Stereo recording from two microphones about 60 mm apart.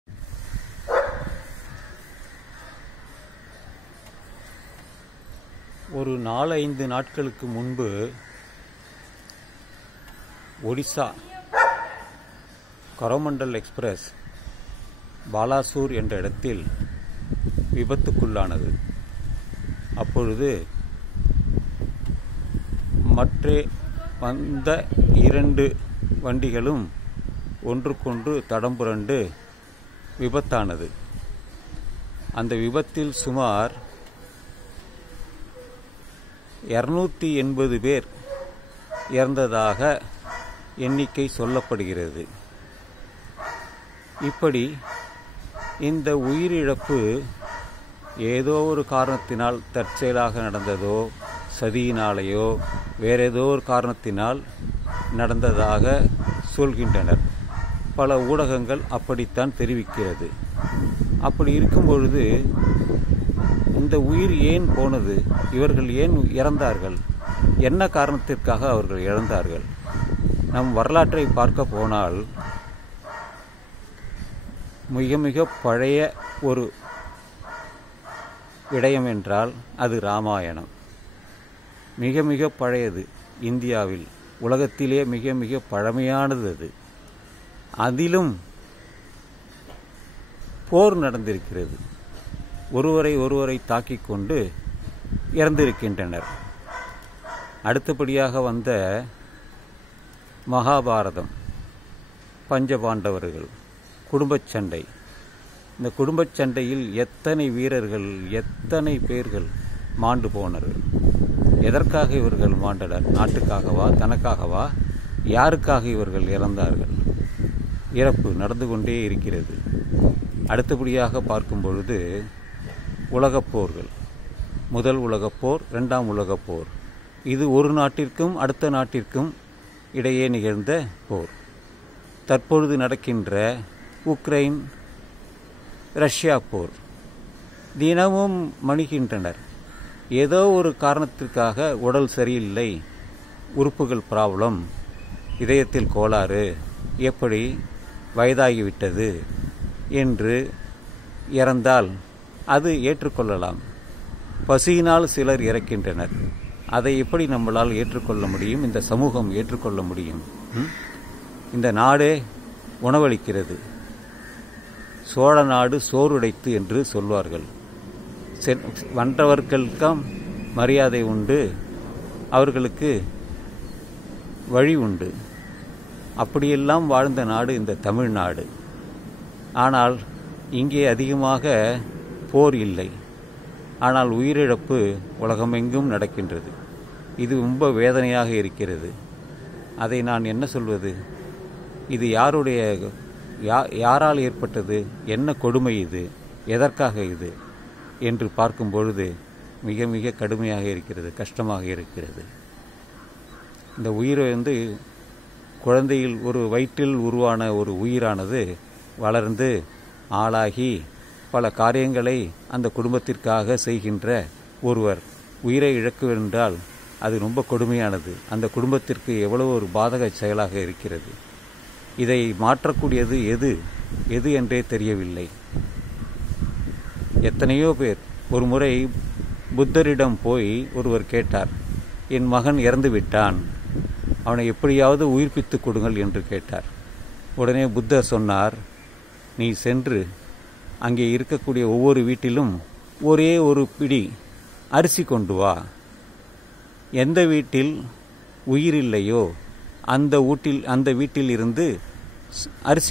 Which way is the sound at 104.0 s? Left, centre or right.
Right.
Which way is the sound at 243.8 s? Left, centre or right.
Centre.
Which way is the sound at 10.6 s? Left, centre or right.
Centre.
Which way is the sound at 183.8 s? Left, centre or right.
Centre.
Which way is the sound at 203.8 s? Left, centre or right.
Right.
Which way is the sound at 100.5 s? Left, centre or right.
Right.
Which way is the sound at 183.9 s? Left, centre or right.
Right.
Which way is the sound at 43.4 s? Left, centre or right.
Centre.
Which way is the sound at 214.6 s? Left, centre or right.
Centre.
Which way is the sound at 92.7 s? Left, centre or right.
Right.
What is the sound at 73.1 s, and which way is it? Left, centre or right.
Bow-wow, centre.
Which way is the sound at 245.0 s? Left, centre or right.
Right.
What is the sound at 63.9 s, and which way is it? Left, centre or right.
Speech, right.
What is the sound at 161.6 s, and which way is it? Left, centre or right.
A man's voice, centre.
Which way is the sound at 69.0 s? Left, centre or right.
Right.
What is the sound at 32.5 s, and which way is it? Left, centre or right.
A man's voice, centre.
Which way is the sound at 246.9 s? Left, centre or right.
Centre.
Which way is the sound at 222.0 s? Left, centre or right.
Centre.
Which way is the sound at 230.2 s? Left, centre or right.
Centre.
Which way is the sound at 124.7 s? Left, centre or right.
Centre.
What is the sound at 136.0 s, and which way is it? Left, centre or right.
Speech, centre.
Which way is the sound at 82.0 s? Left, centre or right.
Right.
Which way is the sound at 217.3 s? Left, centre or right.
Centre.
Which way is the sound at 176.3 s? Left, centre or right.
Right.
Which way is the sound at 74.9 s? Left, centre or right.
Right.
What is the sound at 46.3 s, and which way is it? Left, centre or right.
Speech, centre.